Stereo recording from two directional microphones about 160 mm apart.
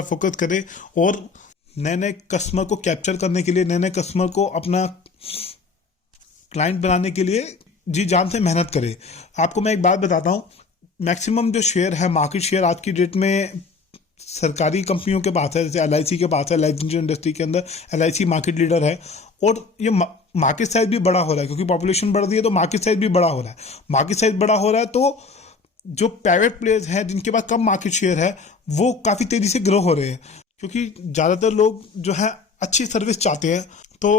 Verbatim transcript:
Focus करें और नए नए कस्टमर को कैप्चर करने के लिए, नए नए कस्टमर को अपना क्लाइंट बनाने के लिए जी जान से मेहनत करें। आपको मैं एक बात बताता हूँ, मैक्सिमम जो शेयर है, मार्केट शेयर आज की डेट में सरकारी कंपनियों के पास है, जैसे एल आई सी के पास है। लाइफ इंश्योरेंस इंडस्ट्री के अंदर L I C market leader है और ये मार्केट साइज भी बड़ा हो रहा है, क्योंकि पॉपुलेशन बढ़ रही है तो मार्केट साइज भी बड़ा हो रहा है। मार्केट साइज बड़ा हो रहा है तो जो प्राइवेट प्लेयर्स हैं जिनके पास कम मार्केट शेयर है वो काफ़ी तेज़ी से ग्रो हो रहे हैं, क्योंकि ज़्यादातर लोग जो है अच्छी सर्विस चाहते हैं। तो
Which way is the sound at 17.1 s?
40° left (ahead or behind).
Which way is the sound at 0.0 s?
55° left (ahead or behind).